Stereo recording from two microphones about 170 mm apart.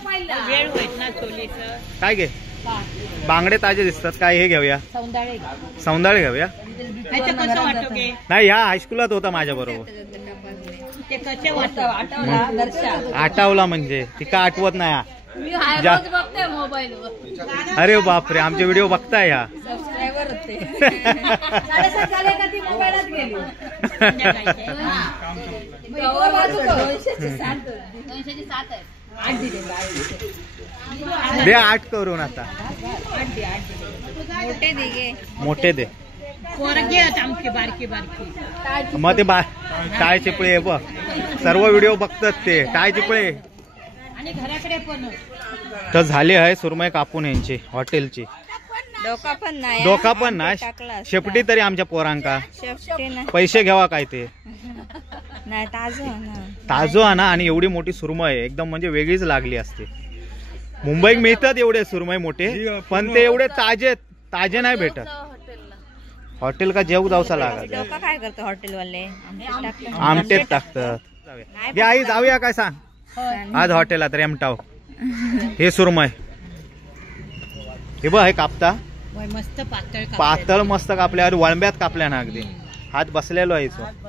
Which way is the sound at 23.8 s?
10° left (ahead or behind).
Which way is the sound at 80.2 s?
5° left (ahead or behind).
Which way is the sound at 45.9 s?
5° left (ahead or behind).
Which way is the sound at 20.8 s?
10° left (ahead or behind).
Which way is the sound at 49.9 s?
5° left (ahead or behind).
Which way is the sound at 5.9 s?
10° left (ahead or behind).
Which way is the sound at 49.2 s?
35° left (ahead or behind).